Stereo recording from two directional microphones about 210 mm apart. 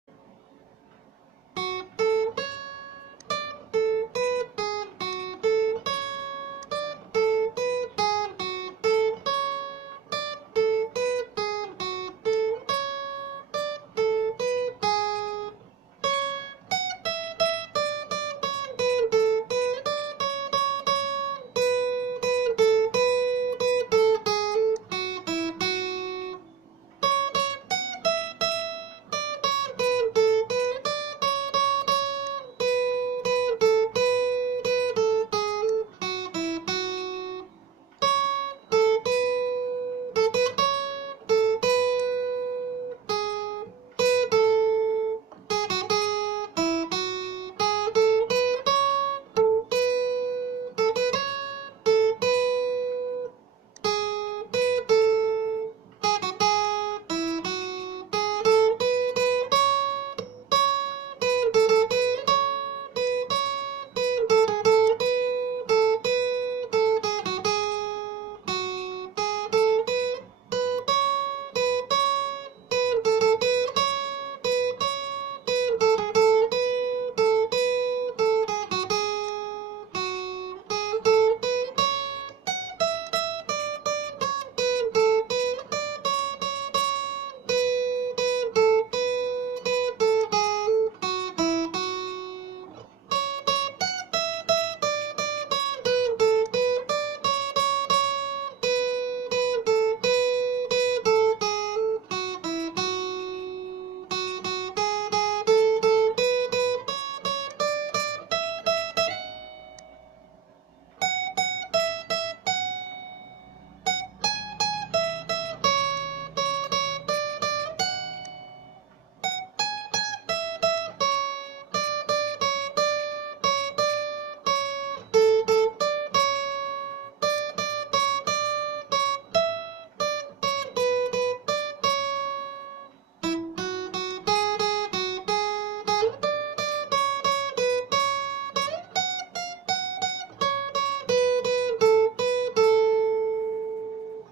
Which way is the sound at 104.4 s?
20° right (ahead or behind).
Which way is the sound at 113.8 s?
20° right (ahead or behind).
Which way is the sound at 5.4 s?
25° right (ahead or behind).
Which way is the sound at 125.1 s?
20° right (ahead or behind).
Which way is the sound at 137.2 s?
20° right (ahead or behind).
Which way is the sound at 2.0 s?
25° right (ahead or behind).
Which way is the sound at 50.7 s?
20° right (ahead or behind).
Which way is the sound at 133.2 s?
20° right (ahead or behind).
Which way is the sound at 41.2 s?
25° right (ahead or behind).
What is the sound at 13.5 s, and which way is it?
Guitar, 25° right (ahead or behind).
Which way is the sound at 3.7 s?
25° right (ahead or behind).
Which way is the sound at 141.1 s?
20° right (ahead or behind).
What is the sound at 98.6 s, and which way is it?
Guitar, 20° right (ahead or behind).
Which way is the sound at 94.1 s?
20° right (ahead or behind).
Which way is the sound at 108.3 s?
20° right (ahead or behind).